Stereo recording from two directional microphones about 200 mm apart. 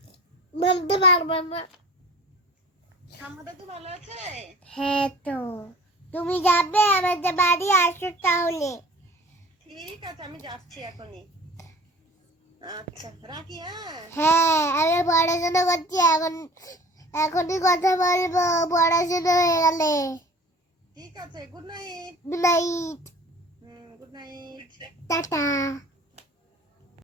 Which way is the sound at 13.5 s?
20° right (ahead or behind).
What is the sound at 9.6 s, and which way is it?
Speech, 20° right (ahead or behind).